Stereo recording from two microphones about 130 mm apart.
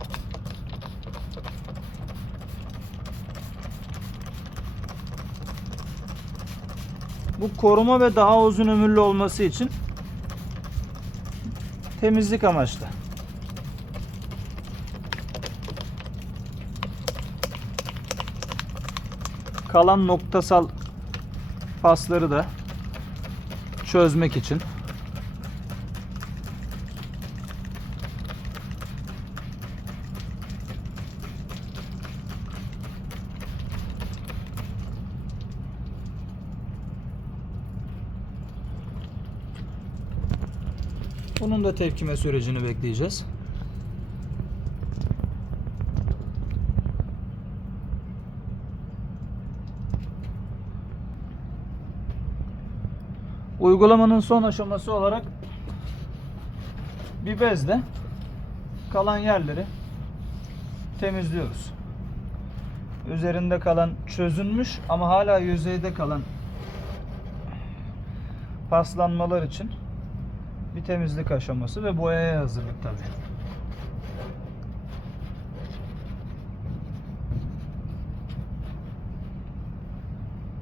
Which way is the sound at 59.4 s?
15° left (ahead or behind).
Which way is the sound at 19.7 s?
25° left (ahead or behind).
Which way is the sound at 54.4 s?
35° right (ahead or behind).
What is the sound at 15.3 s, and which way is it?
Typing, 40° left (ahead or behind).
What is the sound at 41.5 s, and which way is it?
Speech, 55° left (ahead or behind).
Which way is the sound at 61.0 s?
15° left (ahead or behind).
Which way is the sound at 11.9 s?
30° right (ahead or behind).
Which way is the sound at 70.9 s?
5° right (ahead or behind).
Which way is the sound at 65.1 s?
5° left (ahead or behind).